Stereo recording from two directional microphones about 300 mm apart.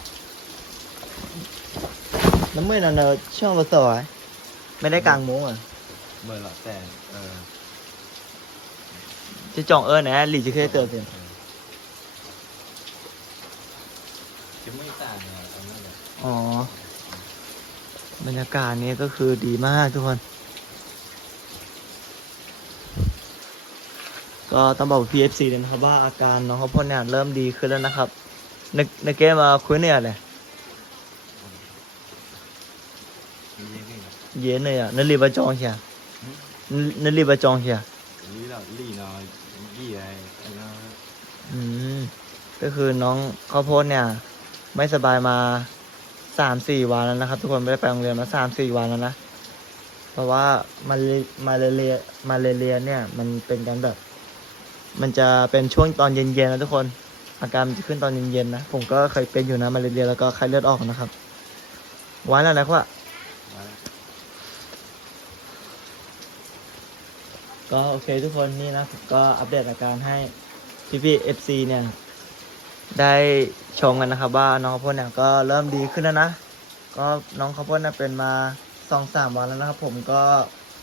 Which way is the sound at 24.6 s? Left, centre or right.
Centre.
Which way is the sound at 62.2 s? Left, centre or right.
Centre.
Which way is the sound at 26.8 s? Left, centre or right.
Centre.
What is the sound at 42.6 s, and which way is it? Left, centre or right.
Speech, centre.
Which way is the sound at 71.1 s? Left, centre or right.
Right.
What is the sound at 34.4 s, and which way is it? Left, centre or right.
Speech, centre.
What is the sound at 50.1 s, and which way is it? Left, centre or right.
Speech, centre.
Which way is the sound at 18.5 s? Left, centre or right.
Centre.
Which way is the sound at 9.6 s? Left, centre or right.
Centre.